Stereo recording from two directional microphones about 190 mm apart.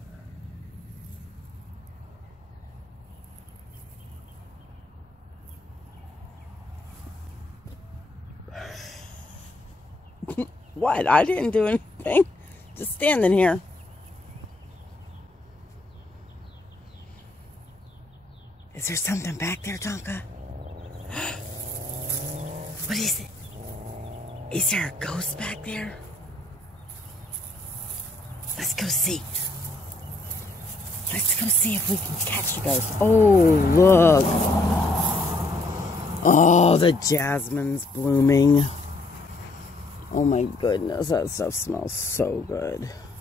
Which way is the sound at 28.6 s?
Centre (ahead or behind).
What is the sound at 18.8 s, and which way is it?
Speech, 15° left (ahead or behind).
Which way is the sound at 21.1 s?
5° left (ahead or behind).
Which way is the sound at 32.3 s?
10° left (ahead or behind).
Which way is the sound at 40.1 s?
40° left (ahead or behind).